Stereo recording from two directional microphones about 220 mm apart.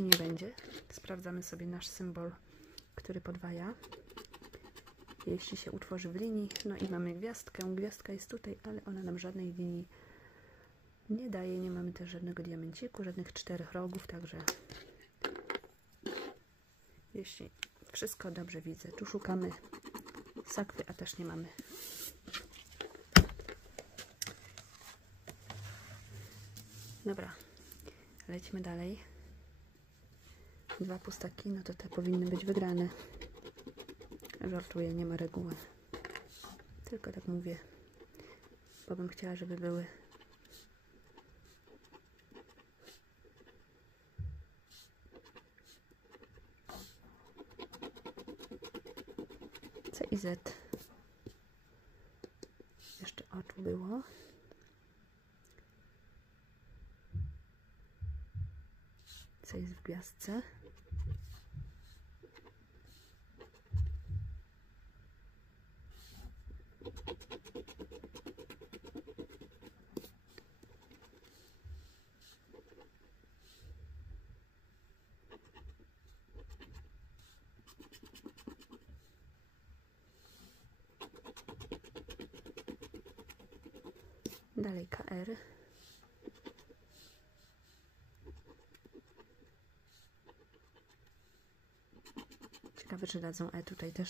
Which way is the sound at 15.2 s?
25° right (ahead or behind).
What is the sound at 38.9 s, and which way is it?
Speech, 15° right (ahead or behind).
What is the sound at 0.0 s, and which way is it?
Speech, 5° right (ahead or behind).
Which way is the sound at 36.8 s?
10° right (ahead or behind).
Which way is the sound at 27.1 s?
5° right (ahead or behind).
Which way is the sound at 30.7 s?
15° right (ahead or behind).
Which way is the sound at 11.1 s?
10° right (ahead or behind).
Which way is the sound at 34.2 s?
15° right (ahead or behind).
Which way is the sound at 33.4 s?
10° left (ahead or behind).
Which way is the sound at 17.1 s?
5° right (ahead or behind).